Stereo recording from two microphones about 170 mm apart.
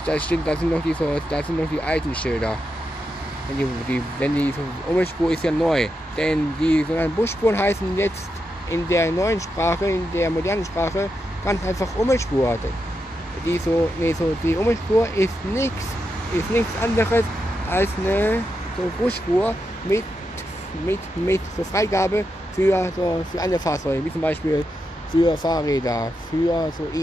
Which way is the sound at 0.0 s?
5° left (ahead or behind).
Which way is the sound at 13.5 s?
15° left (ahead or behind).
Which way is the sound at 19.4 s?
10° left (ahead or behind).